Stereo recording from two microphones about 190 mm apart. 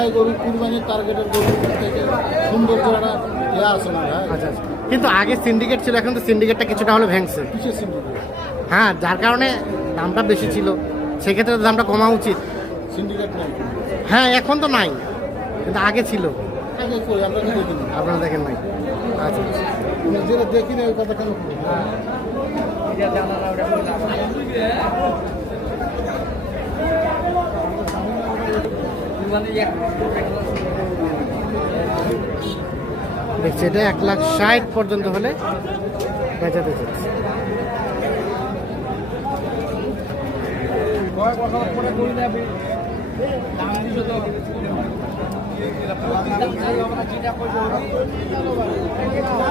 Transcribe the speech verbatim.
গরু কুরবানির টার্গেটের গরু থেকে সৌন্দর্যটা ইয়ে আছে না। আচ্ছা আচ্ছা, কিন্তু আগে সিন্ডিকেট ছিল, এখন তো সিন্ডিকেটটা কিছুটা হলে ভেঙছে। কিসের সিন্ডিকেট? হ্যাঁ, যার কারণে দামটা বেশি ছিল, সেক্ষেত্রে দামটা কমা উচিত। সিন্ডিকেট নাই? হ্যাঁ, এখন তো নাই, কিন্তু আগে ছিল। আগে কই আমরা দেখি না। আপনারা দেখেন নাই? আচ্ছা, যেটা দেখি না ওই কথা কেন? হ্যাঁ, এটা জানা না, ওটা বলা দেখছি। এটা এক লাখ ষাট পর্যন্ত হলে বেচাতে চাচ্ছে।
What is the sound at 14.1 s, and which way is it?
A woman's voice, 5° left (ahead or behind).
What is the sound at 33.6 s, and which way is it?
Speech, centre (ahead or behind).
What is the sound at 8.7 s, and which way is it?
A woman's voice, 5° left (ahead or behind).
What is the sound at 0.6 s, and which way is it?
Speech, 25° left (ahead or behind).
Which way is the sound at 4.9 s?
5° left (ahead or behind).